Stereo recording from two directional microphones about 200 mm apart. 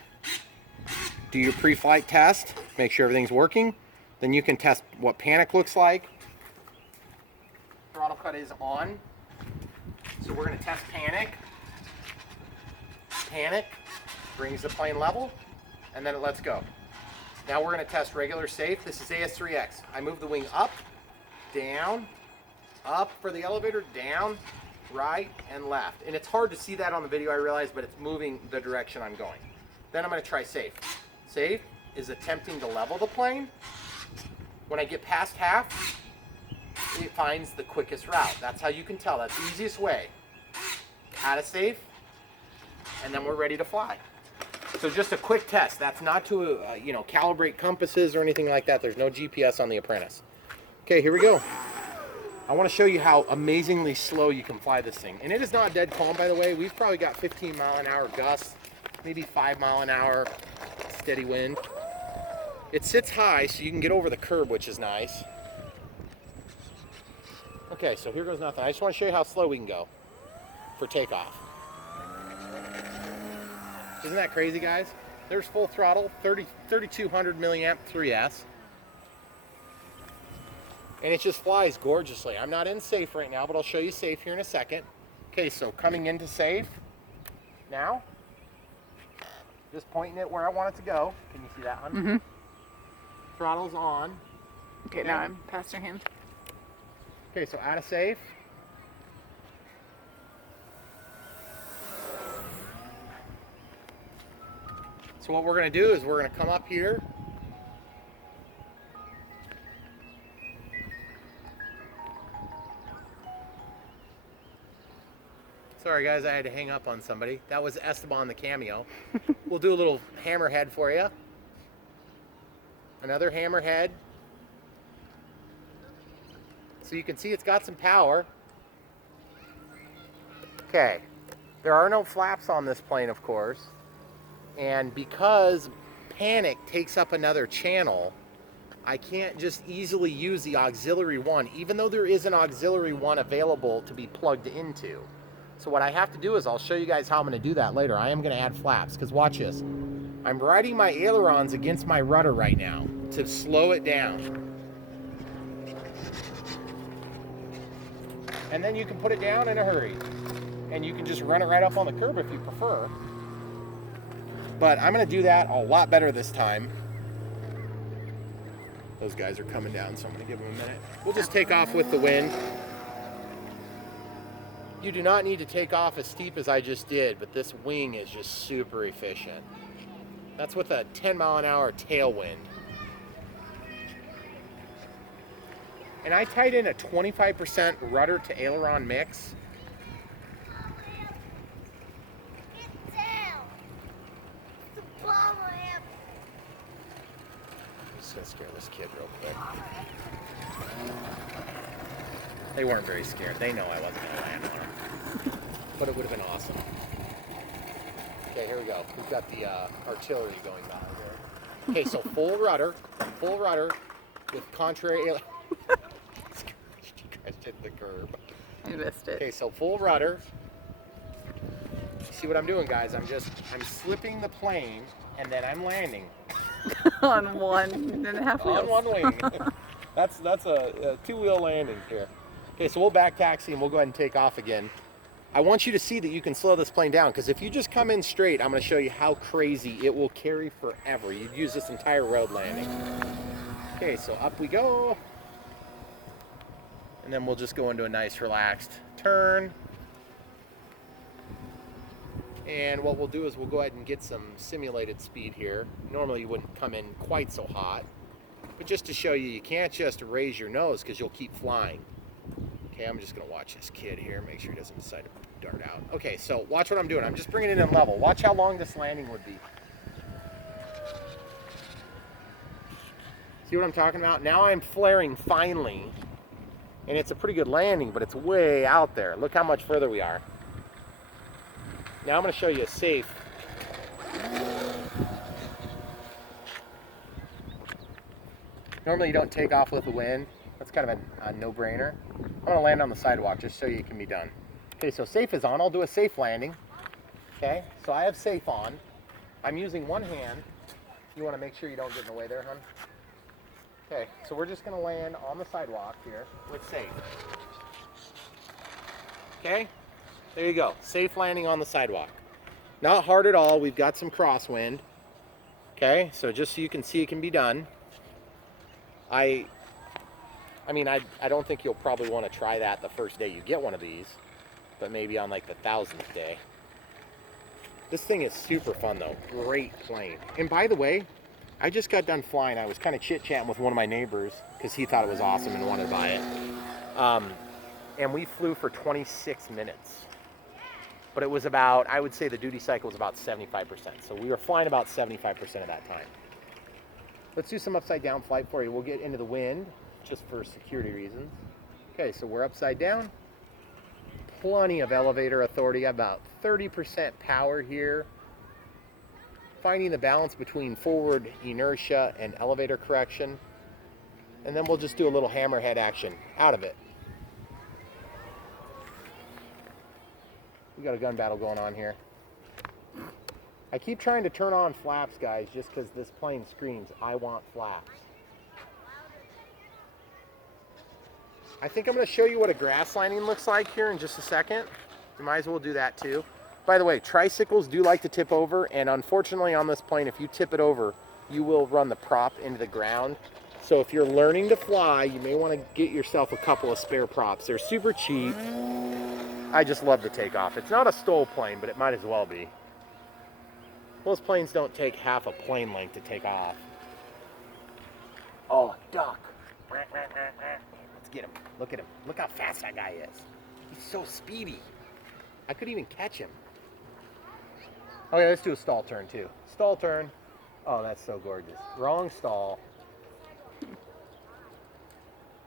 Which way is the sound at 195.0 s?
45° right (ahead or behind).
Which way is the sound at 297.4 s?
35° left (ahead or behind).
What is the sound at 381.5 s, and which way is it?
Speech, 50° left (ahead or behind).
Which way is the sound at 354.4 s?
45° left (ahead or behind).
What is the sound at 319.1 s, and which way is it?
Speech, 35° left (ahead or behind).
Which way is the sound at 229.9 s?
30° right (ahead or behind).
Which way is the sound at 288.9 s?
50° left (ahead or behind).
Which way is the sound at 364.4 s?
40° left (ahead or behind).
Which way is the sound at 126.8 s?
50° right (ahead or behind).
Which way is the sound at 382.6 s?
30° left (ahead or behind).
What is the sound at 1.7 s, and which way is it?
Speech, 45° right (ahead or behind).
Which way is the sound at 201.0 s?
5° right (ahead or behind).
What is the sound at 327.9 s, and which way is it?
Speech, 40° left (ahead or behind).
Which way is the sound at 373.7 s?
40° left (ahead or behind).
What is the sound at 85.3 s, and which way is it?
Speech, 55° right (ahead or behind).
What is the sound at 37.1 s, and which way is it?
Speech, centre (ahead or behind).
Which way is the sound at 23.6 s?
Centre (ahead or behind).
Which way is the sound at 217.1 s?
35° right (ahead or behind).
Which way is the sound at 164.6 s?
40° right (ahead or behind).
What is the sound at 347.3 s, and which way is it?
Speech, 45° left (ahead or behind).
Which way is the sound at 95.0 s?
10° right (ahead or behind).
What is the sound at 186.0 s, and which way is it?
Speech, 40° right (ahead or behind).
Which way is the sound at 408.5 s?
25° left (ahead or behind).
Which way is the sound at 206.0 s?
45° right (ahead or behind).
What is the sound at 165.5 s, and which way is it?
Speech, 40° right (ahead or behind).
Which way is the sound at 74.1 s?
50° right (ahead or behind).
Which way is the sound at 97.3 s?
45° left (ahead or behind).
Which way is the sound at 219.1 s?
35° right (ahead or behind).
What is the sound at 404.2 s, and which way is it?
Speech, 25° left (ahead or behind).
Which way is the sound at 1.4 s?
60° right (ahead or behind).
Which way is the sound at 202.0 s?
20° left (ahead or behind).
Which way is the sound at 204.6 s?
10° right (ahead or behind).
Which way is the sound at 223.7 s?
45° right (ahead or behind).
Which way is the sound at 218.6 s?
5° right (ahead or behind).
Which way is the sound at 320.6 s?
30° left (ahead or behind).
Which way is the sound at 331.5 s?
45° left (ahead or behind).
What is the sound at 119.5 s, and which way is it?
Speech, 50° right (ahead or behind).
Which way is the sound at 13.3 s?
Centre (ahead or behind).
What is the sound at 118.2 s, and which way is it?
Speech, 50° right (ahead or behind).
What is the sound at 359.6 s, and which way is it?
Speech, 50° left (ahead or behind).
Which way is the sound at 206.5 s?
25° right (ahead or behind).